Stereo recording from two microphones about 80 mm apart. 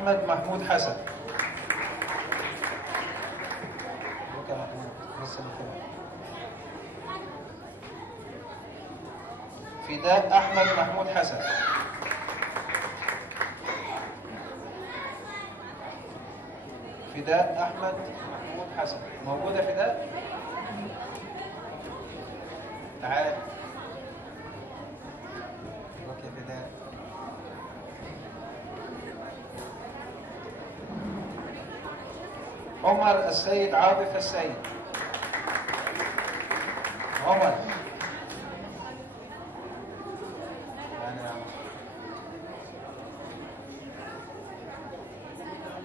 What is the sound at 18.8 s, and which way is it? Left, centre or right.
A man's voice, right.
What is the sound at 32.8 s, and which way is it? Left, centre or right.
A man's voice, right.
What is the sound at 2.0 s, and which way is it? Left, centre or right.
Applause, right.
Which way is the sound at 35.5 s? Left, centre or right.
Right.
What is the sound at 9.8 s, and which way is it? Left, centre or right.
A man's voice, right.